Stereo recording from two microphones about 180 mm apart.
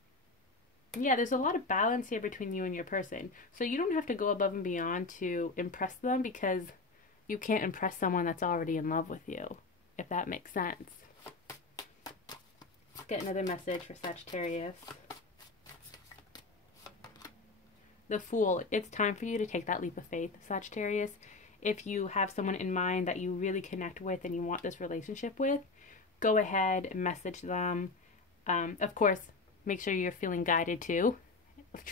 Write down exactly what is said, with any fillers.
Yeah, there's a lot of balance here between you and your person. So you don't have to go above and beyond to impress them, because you can't impress someone that's already in love with you, if that makes sense. Let's get another message for Sagittarius. The Fool. It's time for you to take that leap of faith, Sagittarius. If you have someone in mind that you really connect with and you want this relationship with, go ahead, message them. Um, of course, make sure you're feeling guided too.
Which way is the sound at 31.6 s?
50° left (ahead or behind).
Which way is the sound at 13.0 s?
40° left (ahead or behind).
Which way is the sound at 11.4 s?
20° left (ahead or behind).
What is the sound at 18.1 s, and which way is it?
Speech, 45° left (ahead or behind).